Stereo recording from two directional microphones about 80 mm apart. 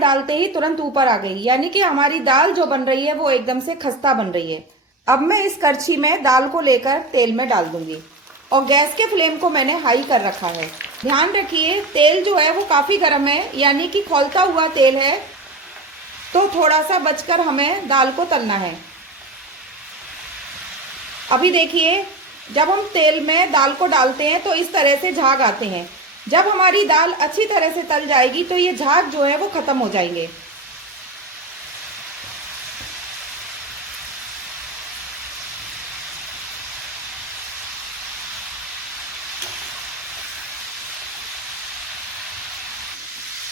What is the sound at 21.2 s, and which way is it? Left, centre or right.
Speech, right.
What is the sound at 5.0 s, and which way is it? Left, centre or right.
A woman's voice, right.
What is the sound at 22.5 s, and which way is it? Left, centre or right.
A woman's voice, right.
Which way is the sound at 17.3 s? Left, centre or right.
Right.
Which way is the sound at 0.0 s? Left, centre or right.
Right.